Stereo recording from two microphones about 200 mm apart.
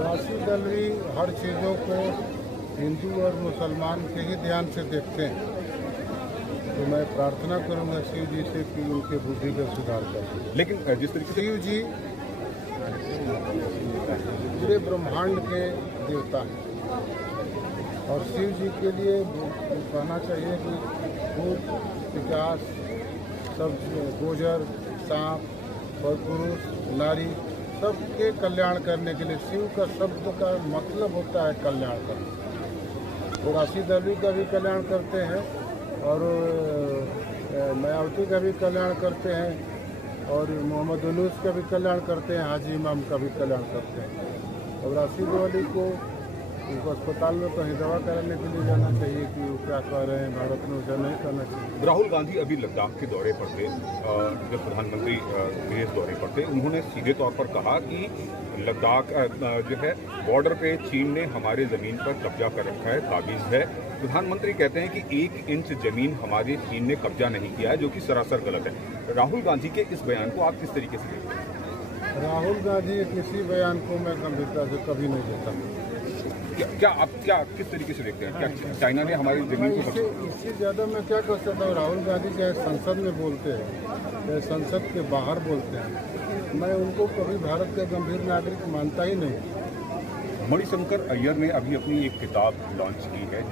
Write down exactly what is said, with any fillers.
मासूद अली हर चीज़ों को हिंदू और मुसलमान के ही ध्यान से देखते हैं, तो मैं प्रार्थना करूंगा शिव जी से कि उनके बुद्धि का सुधार करें। लेकिन जिस तरीके से शिव जी पूरे ब्रह्मांड के देवता हैं और शिव जी के लिए कहना चाहिए कि भूत पिशाच सब गोजर सांप और पुरुष नारी सबके कल्याण करने के लिए शिव का शब्द का मतलब होता है कल्याण करना। वो राशिद अली का भी कल्याण करते हैं और मायावती का भी कल्याण करते हैं और मोहम्मद यूनुस का भी कल्याण करते हैं, हाजी इमाम का भी कल्याण करते हैं। और राशिद अली को उनको अस्पताल में कहीं दवा कराने के लिए जाना चाहिए कि वो क्या कह रहे हैं, भारत में उसे नहीं करना चाहिए। राहुल गांधी अभी लद्दाख के दौरे पर थे, जब प्रधानमंत्री विदेश दौरे पर थे, उन्होंने सीधे तौर पर कहा कि लद्दाख जो है बॉर्डर पे चीन ने हमारे ज़मीन पर कब्जा कर रखा है, काबिज है। प्रधानमंत्री कहते हैं कि एक इंच जमीन हमारी चीन ने कब्जा नहीं किया है, जो कि सरासर गलत है। राहुल गांधी के इस बयान को आप किस तरीके से देखते हैं? राहुल गांधी किसी बयान को मैं गंभीरता से कभी नहीं लेता। क्या क्या आप क्या किस तरीके से देखते हैं? क्या चाइना ने हमारी जमीन को इससे, इससे ज़्यादा मैं क्या कर सकता हूँ? राहुल गांधी चाहे संसद में बोलते हैं चाहे संसद के बाहर बोलते हैं, मैं उनको कभी भारत का गंभीर नागरिक मानता ही नहीं। मणिशंकर अय्यर ने अभी अपनी एक किताब लॉन्च की है।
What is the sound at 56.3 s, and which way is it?
Speech, 55° left (ahead or behind).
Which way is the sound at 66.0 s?
55° left (ahead or behind).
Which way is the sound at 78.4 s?
50° left (ahead or behind).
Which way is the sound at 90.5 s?
55° left (ahead or behind).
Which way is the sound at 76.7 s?
60° left (ahead or behind).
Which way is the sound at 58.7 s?
55° left (ahead or behind).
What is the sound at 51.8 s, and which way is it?
Speech, 45° left (ahead or behind).